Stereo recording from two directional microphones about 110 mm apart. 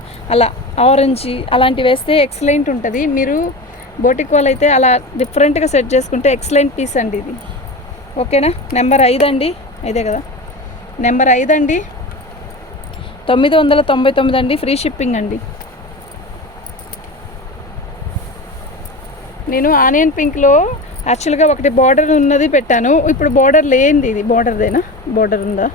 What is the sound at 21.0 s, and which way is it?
Speech, 90° left.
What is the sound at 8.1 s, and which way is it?
Speech, 75° left (ahead or behind).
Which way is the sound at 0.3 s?
65° left (ahead or behind).